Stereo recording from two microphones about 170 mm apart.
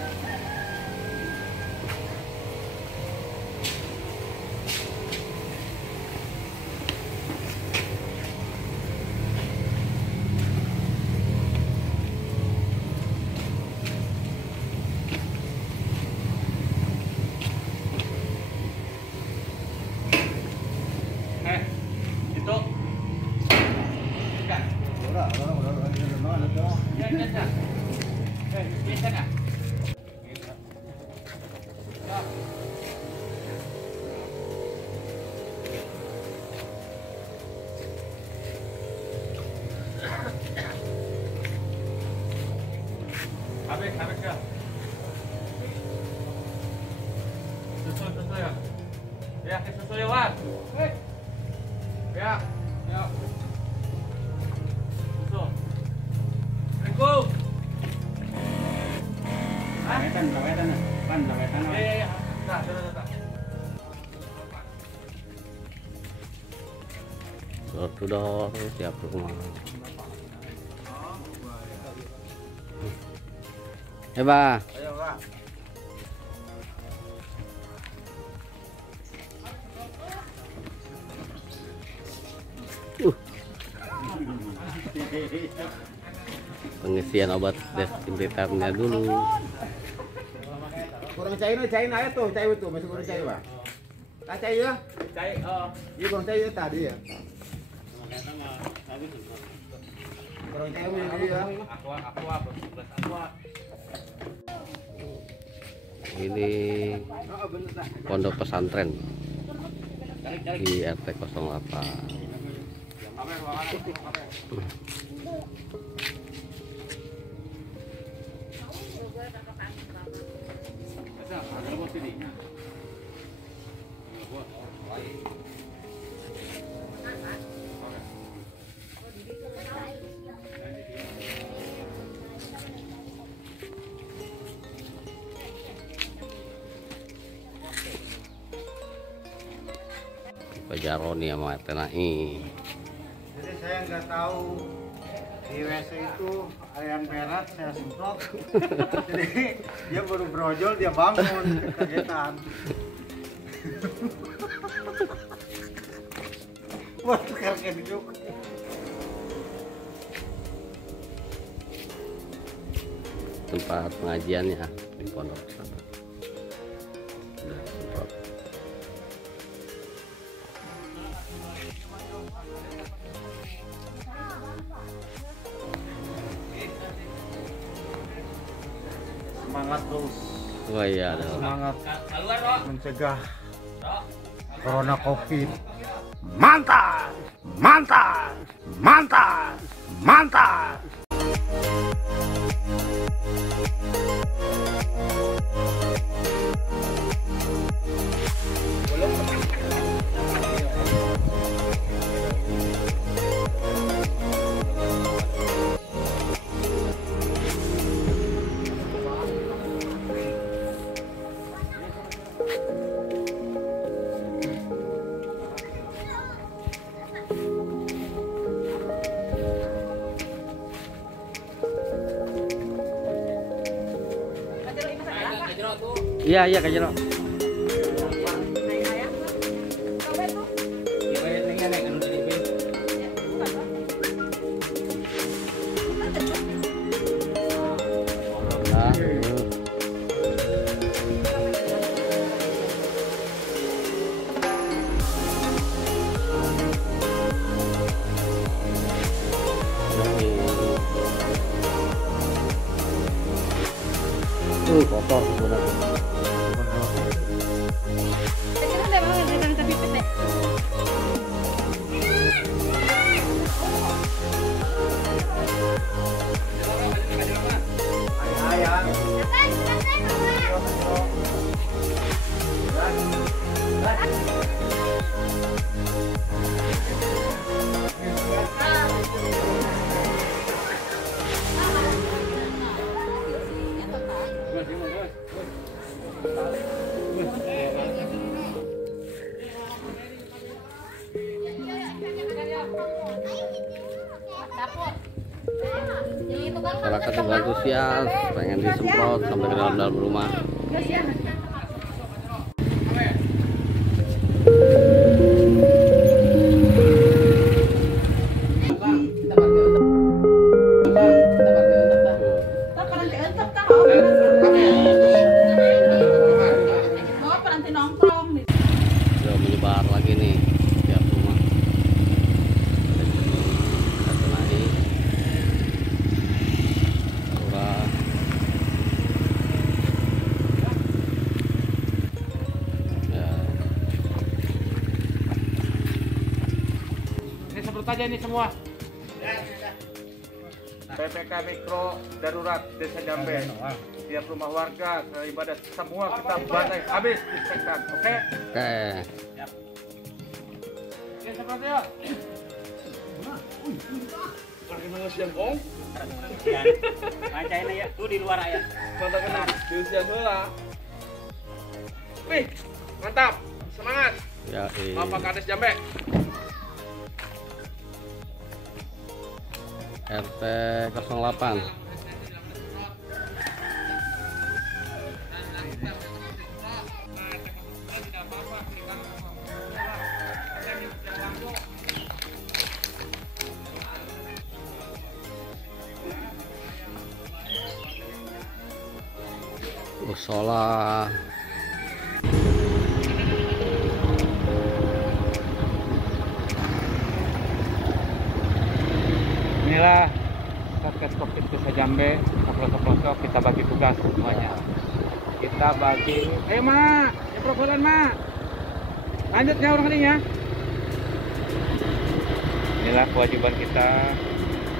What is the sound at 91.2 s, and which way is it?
Speech, 20° right (ahead or behind).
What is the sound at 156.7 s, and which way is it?
Music, 5° left (ahead or behind).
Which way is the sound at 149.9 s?
10° left (ahead or behind).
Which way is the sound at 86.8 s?
5° right (ahead or behind).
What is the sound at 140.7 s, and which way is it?
A man's voice, centre (ahead or behind).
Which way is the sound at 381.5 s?
75° right (ahead or behind).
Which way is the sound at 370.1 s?
5° right (ahead or behind).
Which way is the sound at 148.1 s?
Centre (ahead or behind).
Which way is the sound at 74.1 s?
5° right (ahead or behind).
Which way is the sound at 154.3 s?
Centre (ahead or behind).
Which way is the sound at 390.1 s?
5° right (ahead or behind).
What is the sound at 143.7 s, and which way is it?
A man's voice, 5° left (ahead or behind).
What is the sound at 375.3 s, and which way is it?
Music, 70° right (ahead or behind).